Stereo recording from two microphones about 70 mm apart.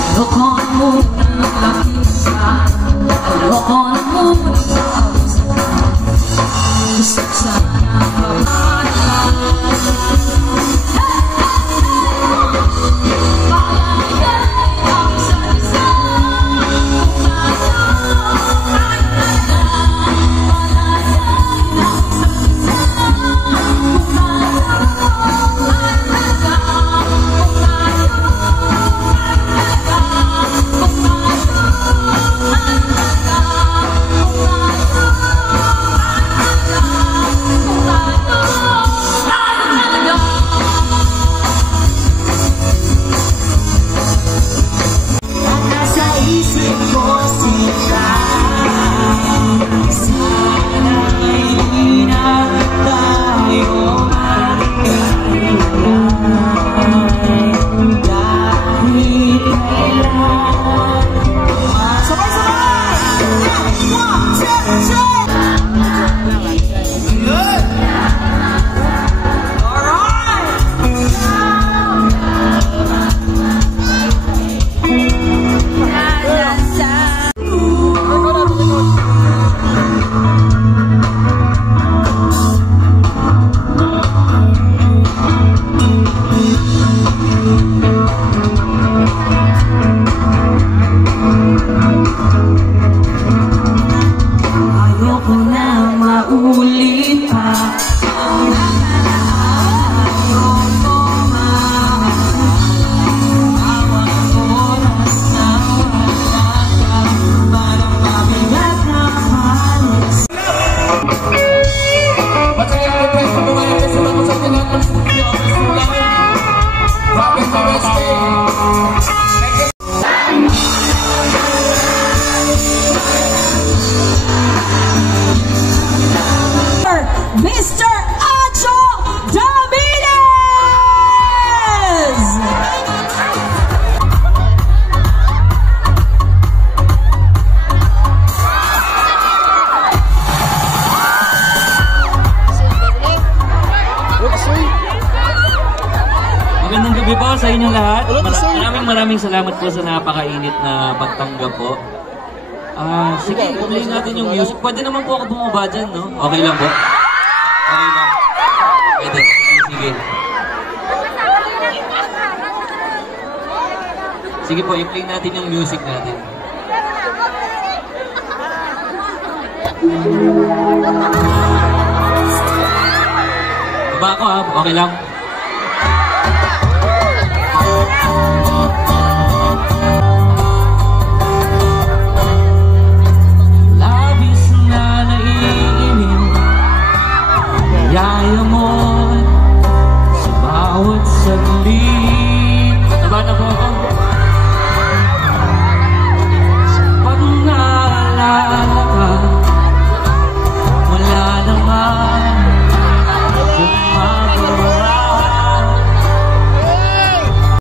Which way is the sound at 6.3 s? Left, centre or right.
Centre.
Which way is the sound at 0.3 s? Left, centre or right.
Centre.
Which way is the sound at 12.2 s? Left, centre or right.
Centre.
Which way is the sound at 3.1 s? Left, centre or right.
Centre.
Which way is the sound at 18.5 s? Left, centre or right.
Centre.